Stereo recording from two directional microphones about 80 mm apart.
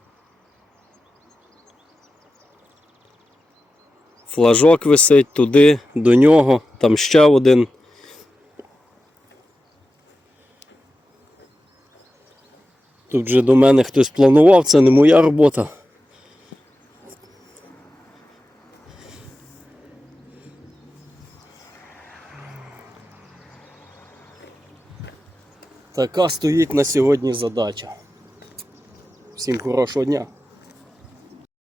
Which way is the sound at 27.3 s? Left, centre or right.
Right.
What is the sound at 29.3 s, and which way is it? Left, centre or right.
Speech, right.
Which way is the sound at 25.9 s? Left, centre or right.
Right.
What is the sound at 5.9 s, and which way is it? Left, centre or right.
Speech, centre.